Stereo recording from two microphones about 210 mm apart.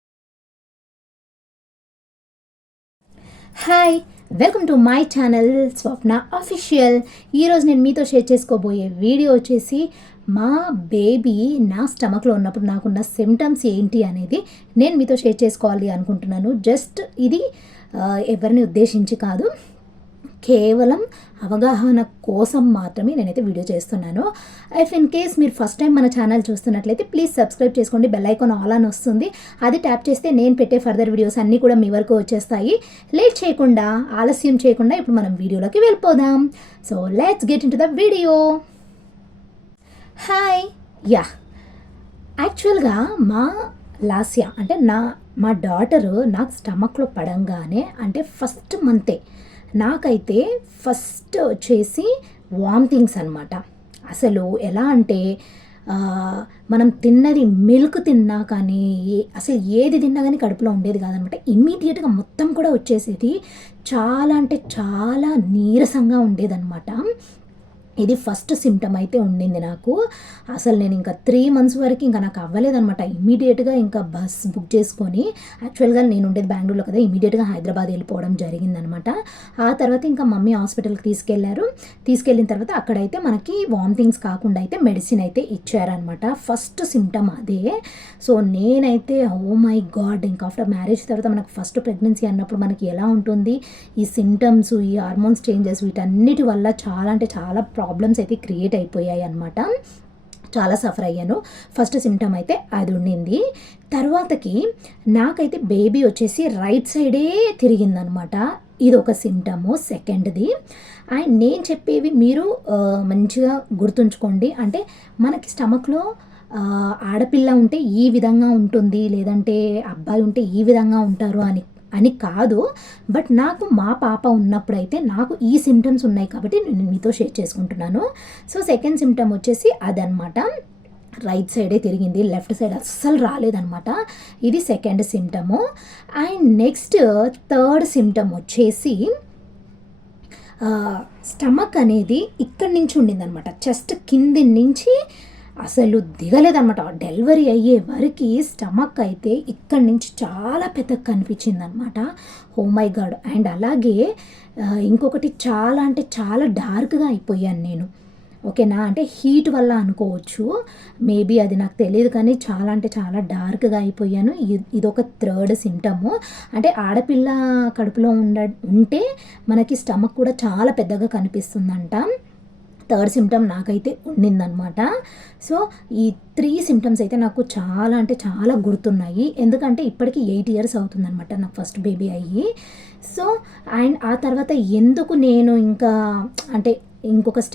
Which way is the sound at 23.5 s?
Centre (ahead or behind).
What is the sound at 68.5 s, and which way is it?
A woman's voice, 5° right (ahead or behind).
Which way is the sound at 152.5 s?
Centre (ahead or behind).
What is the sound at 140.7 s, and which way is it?
A woman's voice, centre (ahead or behind).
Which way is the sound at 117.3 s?
5° right (ahead or behind).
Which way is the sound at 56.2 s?
Centre (ahead or behind).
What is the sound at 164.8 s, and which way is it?
A woman's voice, centre (ahead or behind).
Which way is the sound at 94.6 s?
5° right (ahead or behind).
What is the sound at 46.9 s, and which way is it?
A woman's voice, centre (ahead or behind).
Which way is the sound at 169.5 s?
5° right (ahead or behind).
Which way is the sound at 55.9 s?
Centre (ahead or behind).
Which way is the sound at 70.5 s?
5° right (ahead or behind).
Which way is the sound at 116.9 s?
Centre (ahead or behind).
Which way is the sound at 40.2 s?
Centre (ahead or behind).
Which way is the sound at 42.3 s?
Centre (ahead or behind).